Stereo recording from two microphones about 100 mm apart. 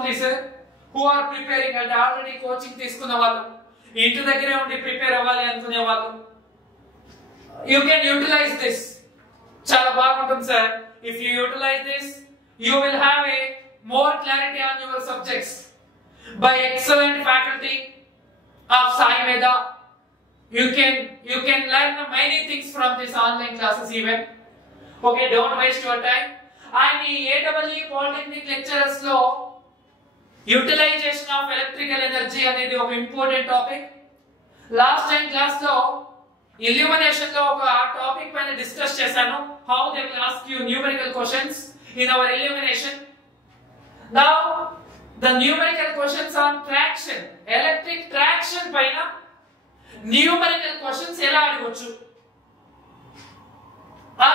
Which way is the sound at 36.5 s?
Centre (ahead or behind).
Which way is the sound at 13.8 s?
15° right (ahead or behind).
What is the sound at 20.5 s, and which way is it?
A man's voice, 5° right (ahead or behind).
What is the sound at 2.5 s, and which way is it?
Speech, centre (ahead or behind).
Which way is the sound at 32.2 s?
40° right (ahead or behind).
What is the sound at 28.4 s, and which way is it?
A man's voice, 5° right (ahead or behind).